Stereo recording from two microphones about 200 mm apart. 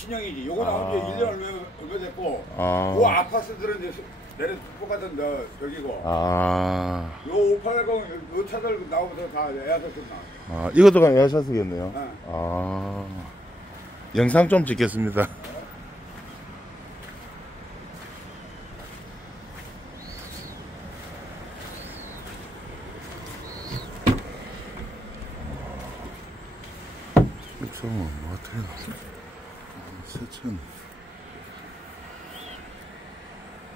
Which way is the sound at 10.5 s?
5° right (ahead or behind).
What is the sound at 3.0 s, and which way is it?
Speech, 45° left (ahead or behind).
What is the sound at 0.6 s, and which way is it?
Speech, 5° left (ahead or behind).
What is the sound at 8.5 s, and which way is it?
Speech, 50° left (ahead or behind).